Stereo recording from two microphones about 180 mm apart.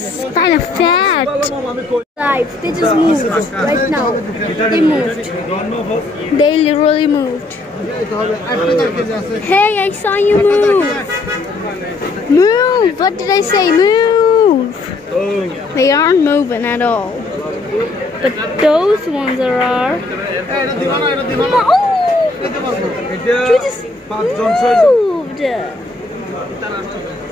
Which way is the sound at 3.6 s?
15° right (ahead or behind).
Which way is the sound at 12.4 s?
20° left (ahead or behind).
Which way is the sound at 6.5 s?
35° left (ahead or behind).